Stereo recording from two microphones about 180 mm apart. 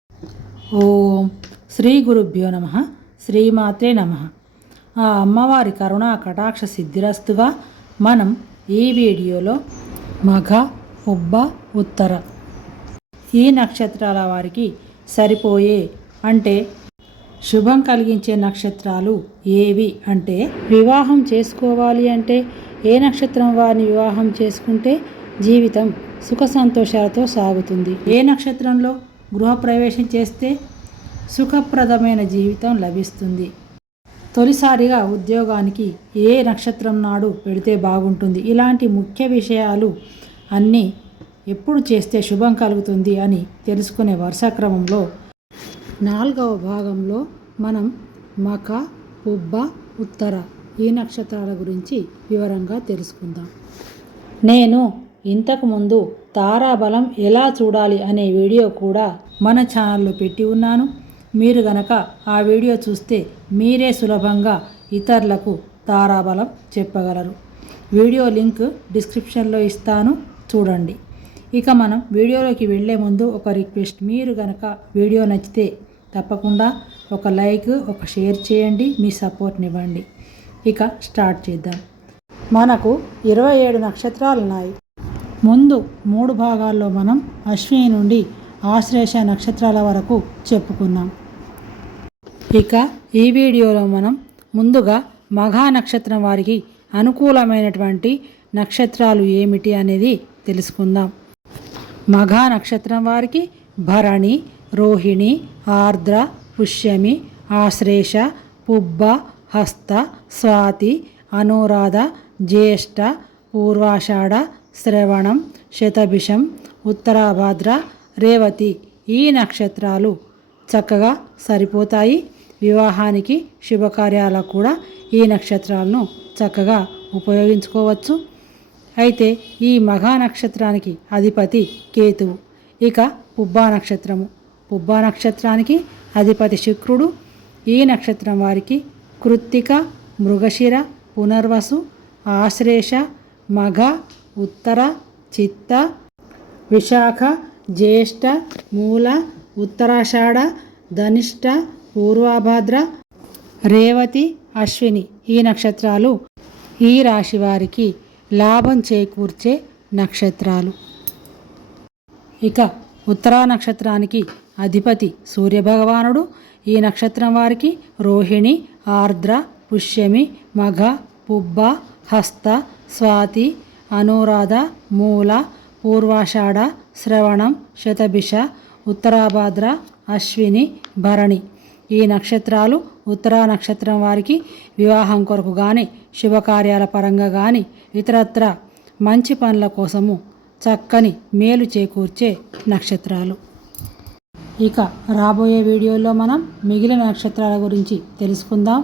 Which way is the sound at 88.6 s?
30° right (ahead or behind).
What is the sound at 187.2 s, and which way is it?
Speech, 65° right (ahead or behind).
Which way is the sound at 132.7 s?
60° right (ahead or behind).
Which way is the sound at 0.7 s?
25° right (ahead or behind).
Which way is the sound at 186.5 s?
50° right (ahead or behind).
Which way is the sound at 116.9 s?
70° right (ahead or behind).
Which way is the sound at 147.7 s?
50° right (ahead or behind).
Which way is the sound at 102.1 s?
55° right (ahead or behind).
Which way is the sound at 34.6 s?
35° right (ahead or behind).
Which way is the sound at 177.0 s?
55° right (ahead or behind).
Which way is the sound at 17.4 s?
35° right (ahead or behind).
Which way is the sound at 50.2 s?
25° right (ahead or behind).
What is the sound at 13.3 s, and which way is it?
A woman's voice, 45° right (ahead or behind).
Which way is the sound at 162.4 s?
45° right (ahead or behind).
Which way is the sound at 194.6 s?
20° right (ahead or behind).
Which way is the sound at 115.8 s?
65° right (ahead or behind).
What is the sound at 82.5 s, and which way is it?
Speech, 20° right (ahead or behind).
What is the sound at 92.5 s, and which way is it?
Speech, 45° right (ahead or behind).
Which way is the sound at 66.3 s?
45° right (ahead or behind).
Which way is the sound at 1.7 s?
40° right (ahead or behind).